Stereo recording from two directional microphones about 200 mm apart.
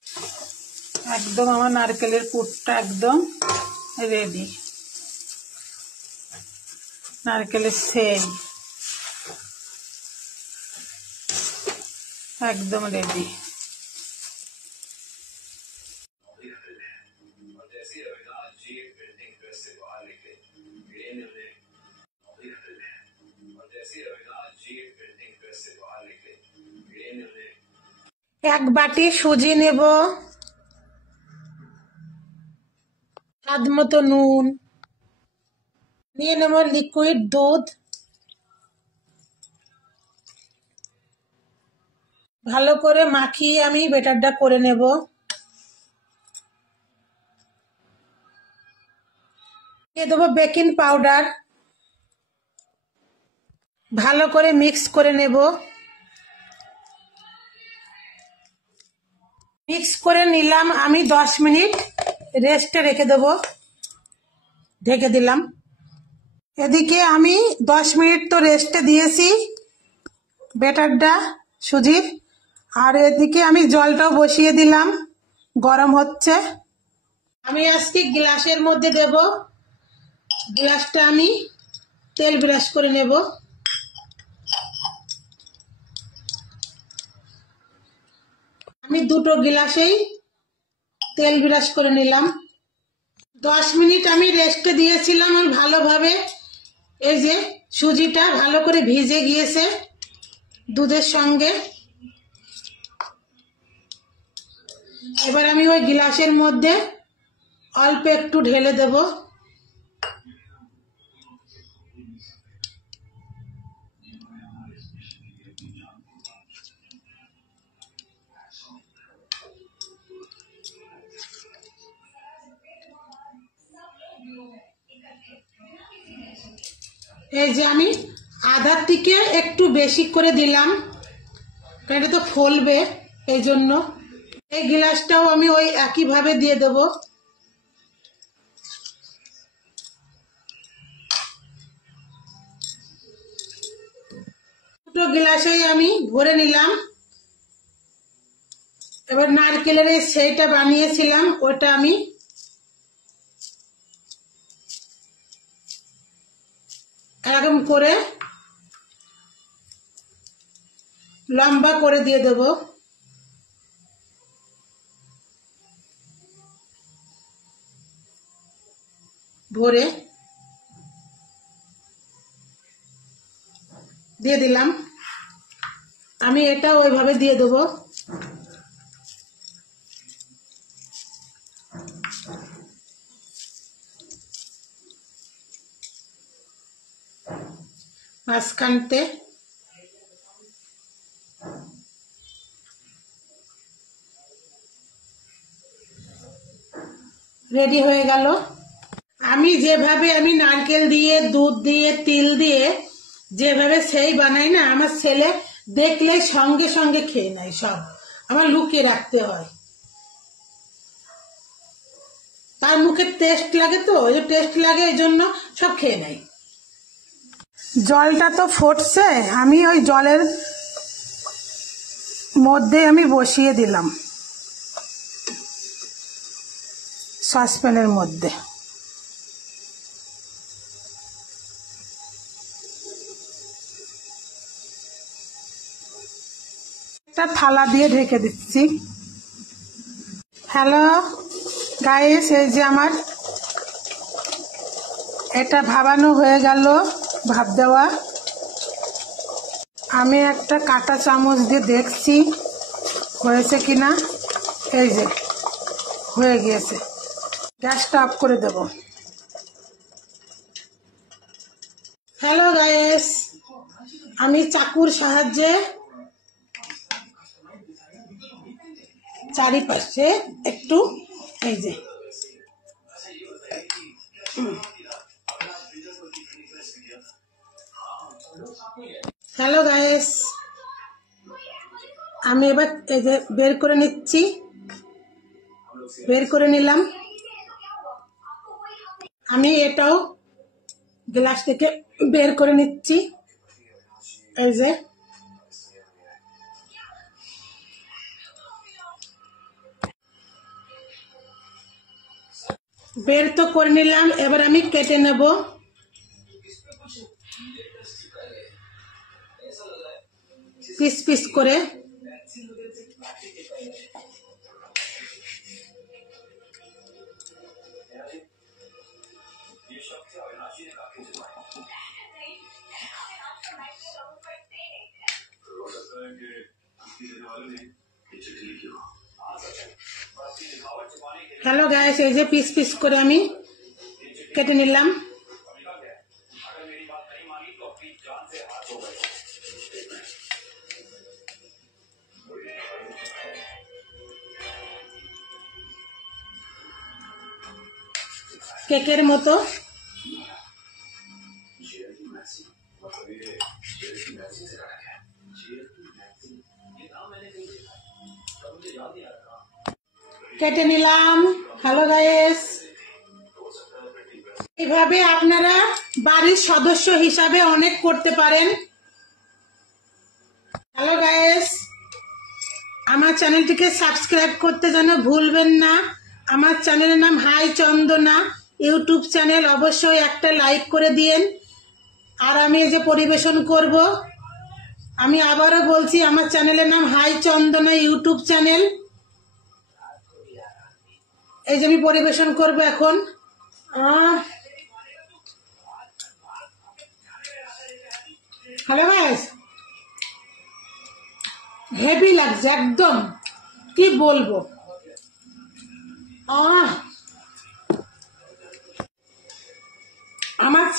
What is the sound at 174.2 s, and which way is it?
A woman's voice, 40° left (ahead or behind).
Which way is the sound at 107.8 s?
45° left (ahead or behind).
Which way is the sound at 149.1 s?
40° left (ahead or behind).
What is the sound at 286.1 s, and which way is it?
Speech, 25° left (ahead or behind).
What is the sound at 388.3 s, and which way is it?
A man's voice, 30° left (ahead or behind).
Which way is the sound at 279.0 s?
25° left (ahead or behind).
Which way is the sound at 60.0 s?
10° right (ahead or behind).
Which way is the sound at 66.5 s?
20° right (ahead or behind).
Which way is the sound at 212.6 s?
35° left (ahead or behind).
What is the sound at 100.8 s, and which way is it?
Speech, 45° left (ahead or behind).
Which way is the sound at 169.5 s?
45° left (ahead or behind).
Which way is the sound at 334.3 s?
30° left (ahead or behind).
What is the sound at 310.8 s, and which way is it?
Speech, 30° left (ahead or behind).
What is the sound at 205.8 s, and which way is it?
Speech, 35° left (ahead or behind).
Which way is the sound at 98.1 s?
40° left (ahead or behind).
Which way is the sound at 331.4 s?
40° left (ahead or behind).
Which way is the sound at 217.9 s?
15° right (ahead or behind).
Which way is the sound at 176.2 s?
40° left (ahead or behind).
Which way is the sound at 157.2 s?
40° left (ahead or behind).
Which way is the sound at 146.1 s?
40° left (ahead or behind).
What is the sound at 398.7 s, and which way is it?
A man's voice, 30° left (ahead or behind).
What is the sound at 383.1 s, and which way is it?
Speech, 35° left (ahead or behind).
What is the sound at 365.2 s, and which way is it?
Speech, 30° left (ahead or behind).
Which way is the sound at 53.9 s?
15° right (ahead or behind).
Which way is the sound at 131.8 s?
40° left (ahead or behind).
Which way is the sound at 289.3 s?
30° left (ahead or behind).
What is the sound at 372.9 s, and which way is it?
Speech, 35° left (ahead or behind).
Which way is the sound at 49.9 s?
15° right (ahead or behind).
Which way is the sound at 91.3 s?
35° left (ahead or behind).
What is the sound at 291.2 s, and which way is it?
Speech, 30° left (ahead or behind).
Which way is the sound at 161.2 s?
40° left (ahead or behind).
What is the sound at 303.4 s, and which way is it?
A man's voice, 35° left (ahead or behind).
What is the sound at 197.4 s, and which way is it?
Speech, 25° left (ahead or behind).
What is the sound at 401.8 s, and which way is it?
A woman's voice, 25° left (ahead or behind).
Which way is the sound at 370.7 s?
30° left (ahead or behind).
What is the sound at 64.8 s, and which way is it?
Speech, 10° right (ahead or behind).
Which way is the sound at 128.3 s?
40° left (ahead or behind).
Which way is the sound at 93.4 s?
40° left (ahead or behind).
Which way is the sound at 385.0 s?
35° left (ahead or behind).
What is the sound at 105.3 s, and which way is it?
Speech, 45° left (ahead or behind).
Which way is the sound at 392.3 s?
30° left (ahead or behind).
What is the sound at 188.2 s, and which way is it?
Speech, 45° left (ahead or behind).